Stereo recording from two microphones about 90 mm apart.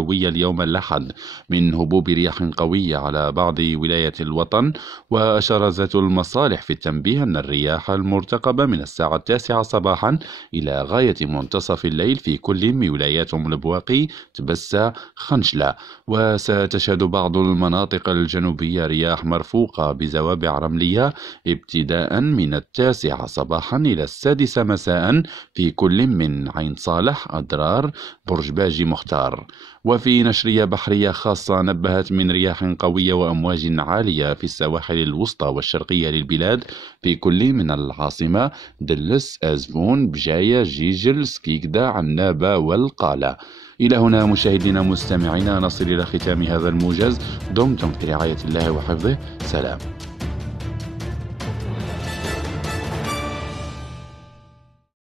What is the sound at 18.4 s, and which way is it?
Speech, 40° right (ahead or behind).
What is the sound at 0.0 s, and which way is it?
Speech, 40° right (ahead or behind).